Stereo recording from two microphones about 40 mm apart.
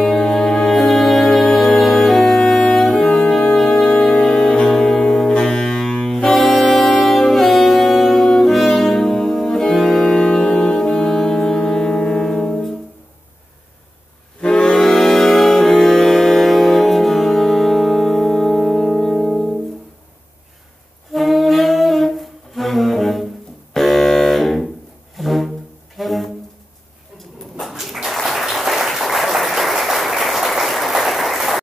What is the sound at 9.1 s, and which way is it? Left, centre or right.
Music, centre.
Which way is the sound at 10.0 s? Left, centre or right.
Centre.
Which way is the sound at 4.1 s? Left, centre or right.
Centre.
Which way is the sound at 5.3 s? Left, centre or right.
Centre.